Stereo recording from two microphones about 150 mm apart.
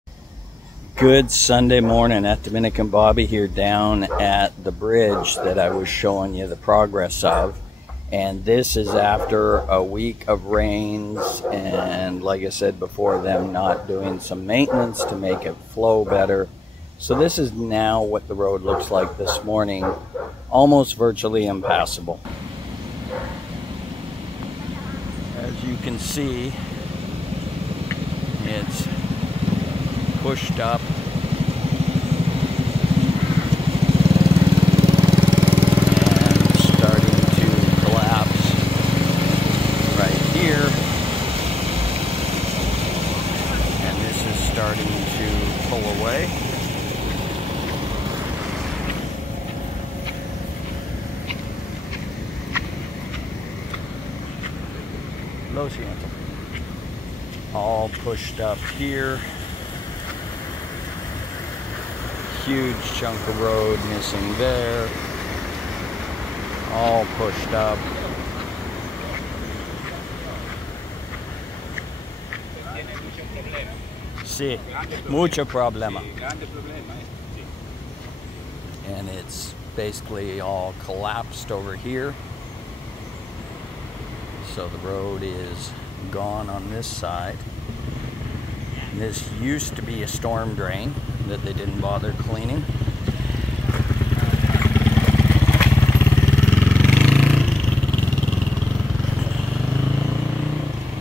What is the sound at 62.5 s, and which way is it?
Speech, 5° left (ahead or behind).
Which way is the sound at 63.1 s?
15° left (ahead or behind).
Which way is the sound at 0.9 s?
20° right (ahead or behind).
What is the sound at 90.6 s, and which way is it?
Speech, 5° right (ahead or behind).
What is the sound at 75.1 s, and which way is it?
Speech, centre (ahead or behind).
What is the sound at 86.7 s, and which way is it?
Speech, 5° left (ahead or behind).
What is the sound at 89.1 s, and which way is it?
Speech, 5° left (ahead or behind).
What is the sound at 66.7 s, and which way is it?
Speech, 5° left (ahead or behind).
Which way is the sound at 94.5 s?
20° left (ahead or behind).